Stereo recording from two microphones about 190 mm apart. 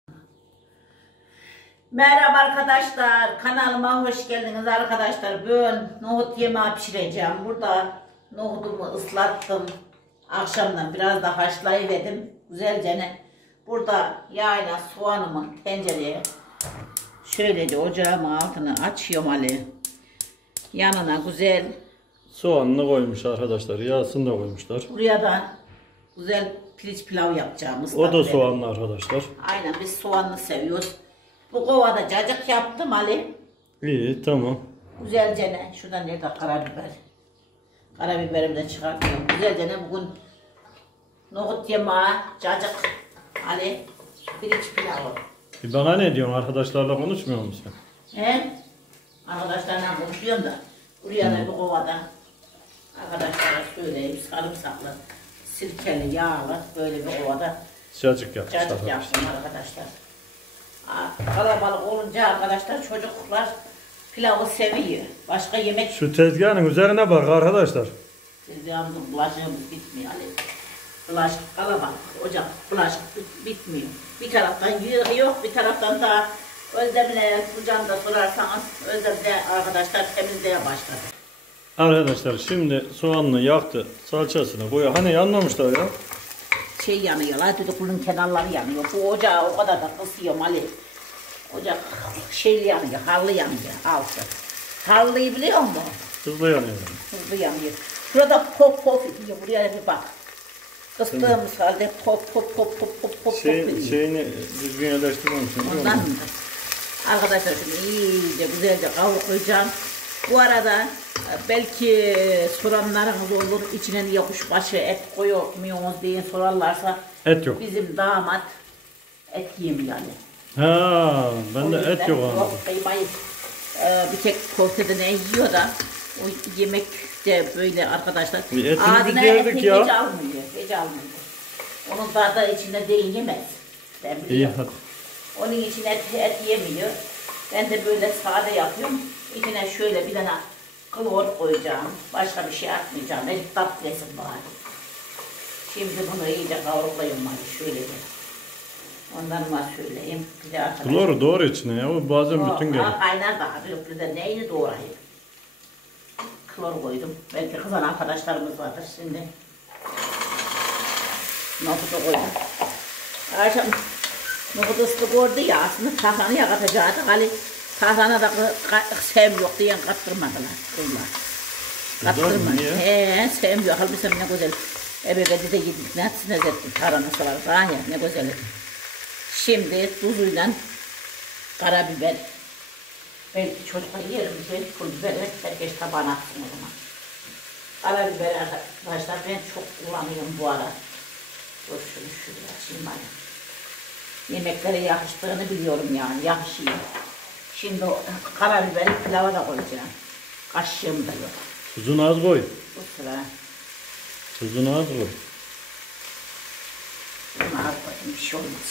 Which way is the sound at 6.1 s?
15° right (ahead or behind).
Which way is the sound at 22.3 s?
Centre (ahead or behind).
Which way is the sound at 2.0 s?
10° right (ahead or behind).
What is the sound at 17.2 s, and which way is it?
Speech, 35° right (ahead or behind).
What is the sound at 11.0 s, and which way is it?
Speech, 20° right (ahead or behind).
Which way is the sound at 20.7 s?
50° right (ahead or behind).